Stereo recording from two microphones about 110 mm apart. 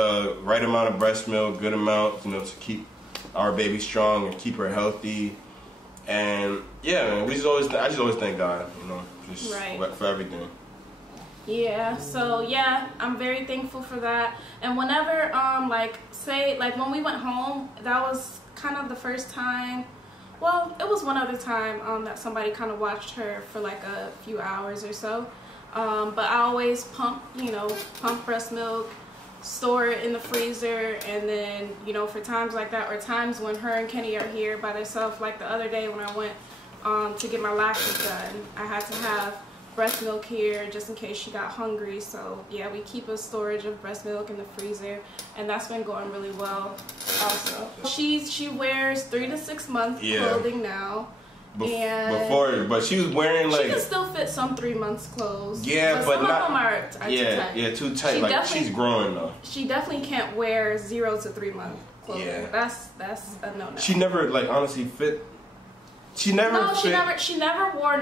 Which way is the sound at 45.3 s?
10° right (ahead or behind).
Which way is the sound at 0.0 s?
5° left (ahead or behind).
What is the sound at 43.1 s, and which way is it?
Speech, 5° right (ahead or behind).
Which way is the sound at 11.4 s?
5° right (ahead or behind).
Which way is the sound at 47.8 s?
5° right (ahead or behind).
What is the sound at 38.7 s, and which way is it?
Speech, centre (ahead or behind).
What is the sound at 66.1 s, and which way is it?
Speech, 5° left (ahead or behind).